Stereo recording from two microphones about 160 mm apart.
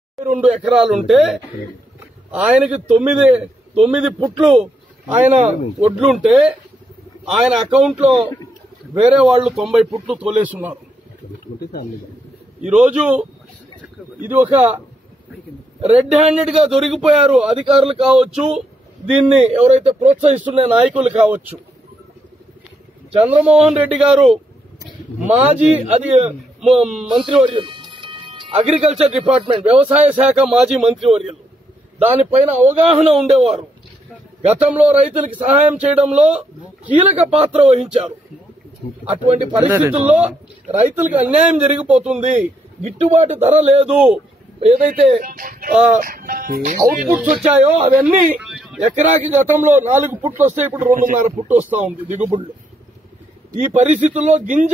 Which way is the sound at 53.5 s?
50° right (ahead or behind).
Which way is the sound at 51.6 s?
10° right (ahead or behind).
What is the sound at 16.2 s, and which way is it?
A man's voice, 5° right (ahead or behind).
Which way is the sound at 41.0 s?
10° right (ahead or behind).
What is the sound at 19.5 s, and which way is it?
Speech, 40° right (ahead or behind).